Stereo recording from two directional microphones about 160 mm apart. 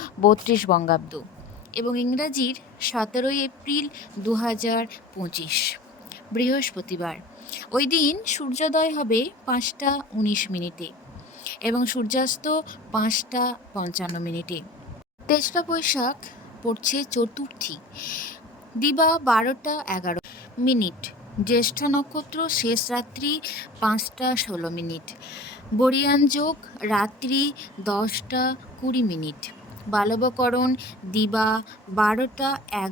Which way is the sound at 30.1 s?
60° left (ahead or behind).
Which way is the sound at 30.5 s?
75° left (ahead or behind).